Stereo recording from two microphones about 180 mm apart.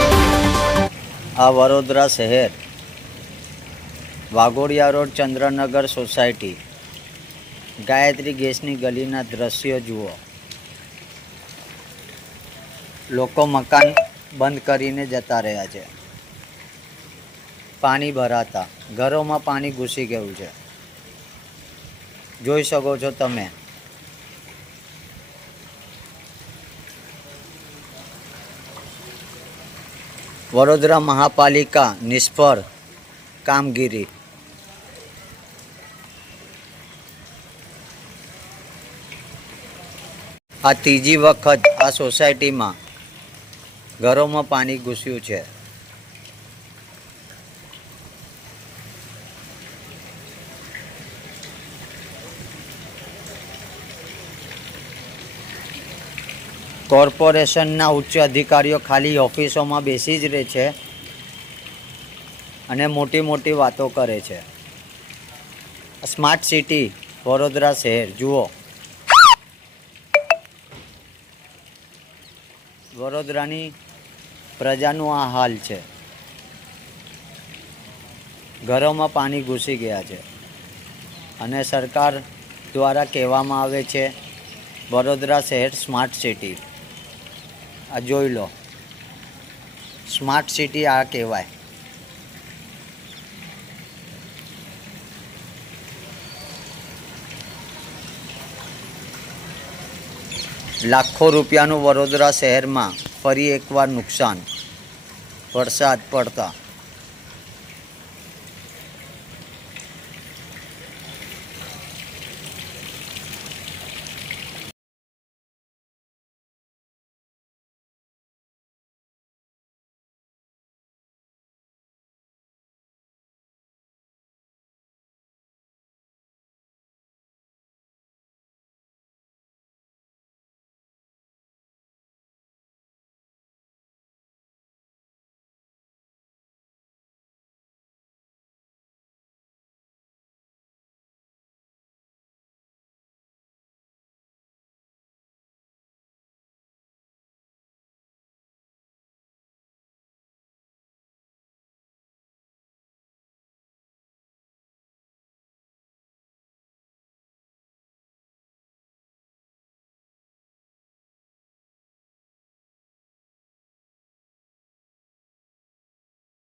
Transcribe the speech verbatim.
આ વડોદરા શહેર Waghodia road Chandranagar society Gayatri ગેસની ગલીના દ્રશ્યો જુઓ. લોકો મકાન બંધ કરીને જતા રહ્યા છે. પાણી ભરાતા ઘરોમાં પાણી ઘૂસી ગયું છે. જોઈ શકો છો તમે. વડોદરા મહાપાલિકા નિષ્ફળ કામગીરી. આ ત્રીજી વખત આ સોસાયટીમાં ઘરોમાં પાણી ઘૂસ્યું છે. કોર્પોરેશનના ઉચ્ચ અધિકારીઓ ખાલી ઓફિસોમાં બેસી જ રહે છે અને મોટી મોટી વાતો કરે છે. સ્માર્ટ સિટી વડોદરા શહેર જુઓ. વડોદરાની પ્રજાનું આ હાલ છે. ઘરોમાં પાણી ઘૂસી ગયા છે અને સરકાર દ્વારા કહેવામાં આવે છે વડોદરા શહેર સ્માર્ટ સિટી. આ જોઈ લો, સ્માર્ટ સિટી આ કહેવાય. લાખો રૂપિયાનું વડોદરા શહેરમાં ફરી એકવાર નુકસાન વરસાદ પડતા.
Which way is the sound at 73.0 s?
15° left (ahead or behind).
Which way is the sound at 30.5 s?
25° right (ahead or behind).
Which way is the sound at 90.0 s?
Centre (ahead or behind).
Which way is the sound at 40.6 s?
25° right (ahead or behind).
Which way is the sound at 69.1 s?
5° left (ahead or behind).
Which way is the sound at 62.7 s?
15° left (ahead or behind).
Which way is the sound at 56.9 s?
15° left (ahead or behind).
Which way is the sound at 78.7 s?
10° left (ahead or behind).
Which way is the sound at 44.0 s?
25° right (ahead or behind).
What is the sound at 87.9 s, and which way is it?
Speech, 10° left (ahead or behind).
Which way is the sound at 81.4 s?
15° left (ahead or behind).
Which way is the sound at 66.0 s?
10° left (ahead or behind).